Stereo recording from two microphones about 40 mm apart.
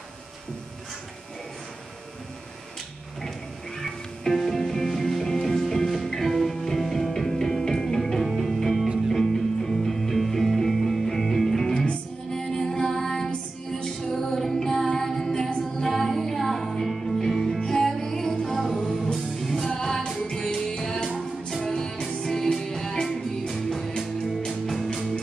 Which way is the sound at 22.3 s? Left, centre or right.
Centre.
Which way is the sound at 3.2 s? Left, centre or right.
Centre.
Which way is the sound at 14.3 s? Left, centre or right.
Centre.